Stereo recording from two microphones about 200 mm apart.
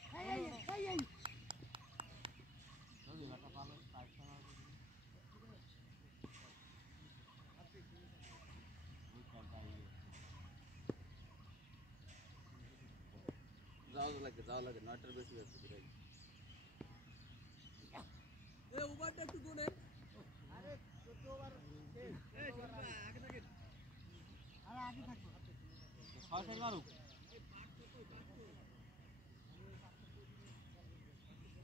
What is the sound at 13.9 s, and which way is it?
Speech, 55° right (ahead or behind).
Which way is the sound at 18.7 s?
30° left (ahead or behind).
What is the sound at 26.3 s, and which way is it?
Speech, 25° right (ahead or behind).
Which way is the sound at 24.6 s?
Centre (ahead or behind).